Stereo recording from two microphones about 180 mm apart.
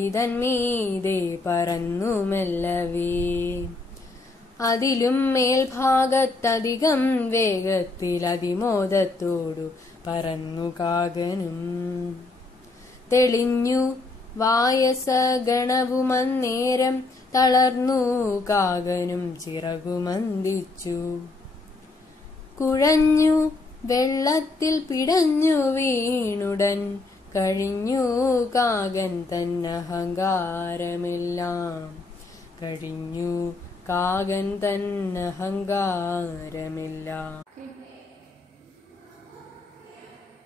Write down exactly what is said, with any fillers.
ഇതന്മീതെ പറന്നു മെല്ലവേ. അതിലും മേൽഭാഗത്തധികം വേഗത്തിൽ അതിമോദത്തോടു പറന്നു കാകനും. തെളിഞ്ഞു വായസഗണവുമന്നേരം തളർന്നു കാകനും ചിറകുമന്ദിച്ചു. കുഴഞ്ഞു വെള്ളത്തിൽ പിടഞ്ഞു വീണുടൻ കഴിഞ്ഞു കാകൻ തന്നഹങ്കാരമെല്ലാം. കഴിഞ്ഞു കാകൻ തന്നഹങ്കാരമെല്ലാം.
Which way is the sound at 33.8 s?
15° left (ahead or behind).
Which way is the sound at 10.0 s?
30° left (ahead or behind).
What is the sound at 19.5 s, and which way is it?
Speech, 25° left (ahead or behind).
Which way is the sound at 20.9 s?
20° left (ahead or behind).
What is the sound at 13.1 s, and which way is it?
Mantra, 15° left (ahead or behind).